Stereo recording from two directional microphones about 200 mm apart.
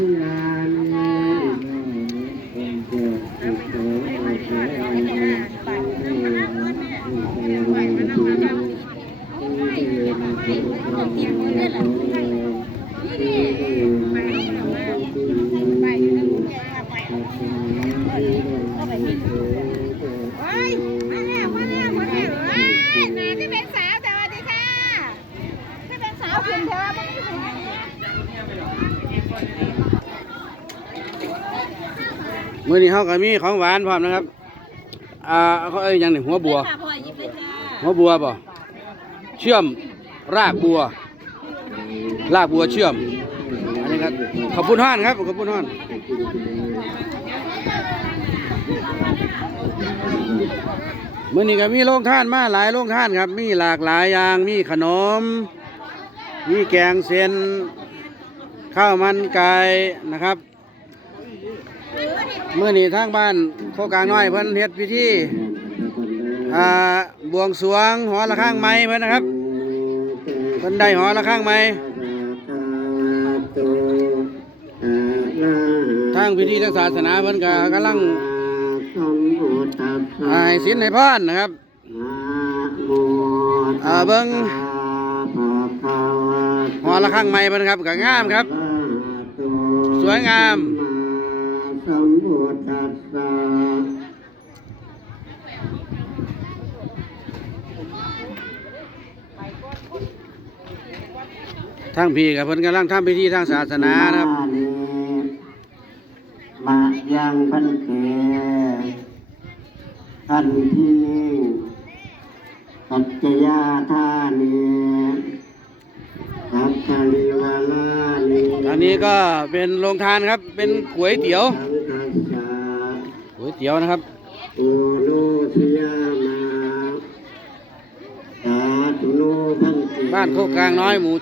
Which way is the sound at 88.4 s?
55° right (ahead or behind).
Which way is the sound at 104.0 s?
15° left (ahead or behind).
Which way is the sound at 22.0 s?
55° right (ahead or behind).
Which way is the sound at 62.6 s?
20° right (ahead or behind).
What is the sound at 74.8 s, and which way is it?
Mantra, 50° right (ahead or behind).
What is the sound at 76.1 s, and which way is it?
Speech, 25° right (ahead or behind).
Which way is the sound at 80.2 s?
20° right (ahead or behind).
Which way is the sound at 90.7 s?
55° right (ahead or behind).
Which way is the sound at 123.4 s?
10° right (ahead or behind).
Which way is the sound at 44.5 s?
10° right (ahead or behind).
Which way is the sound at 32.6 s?
20° right (ahead or behind).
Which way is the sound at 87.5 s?
10° right (ahead or behind).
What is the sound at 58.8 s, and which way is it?
Speech, 15° right (ahead or behind).